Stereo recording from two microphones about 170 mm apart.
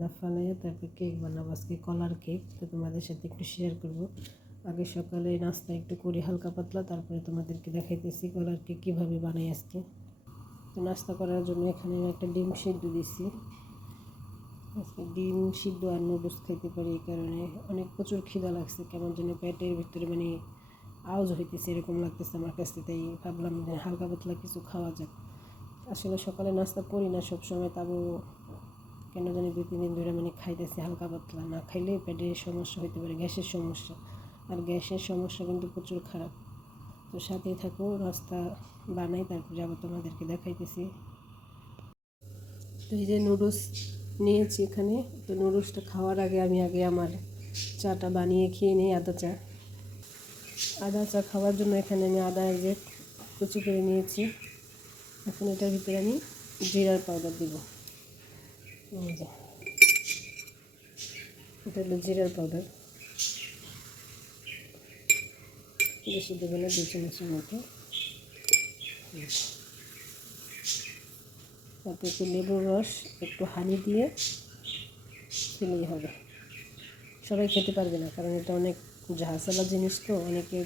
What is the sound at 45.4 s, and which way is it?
A woman's voice, 5° left (ahead or behind).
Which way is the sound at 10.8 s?
5° left (ahead or behind).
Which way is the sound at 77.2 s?
15° left (ahead or behind).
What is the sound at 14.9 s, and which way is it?
Speech, 15° left (ahead or behind).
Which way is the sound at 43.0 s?
Centre (ahead or behind).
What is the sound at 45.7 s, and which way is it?
A woman's voice, 15° left (ahead or behind).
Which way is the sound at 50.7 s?
5° left (ahead or behind).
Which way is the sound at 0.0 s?
5° left (ahead or behind).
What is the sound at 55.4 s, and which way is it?
A woman's voice, 5° left (ahead or behind).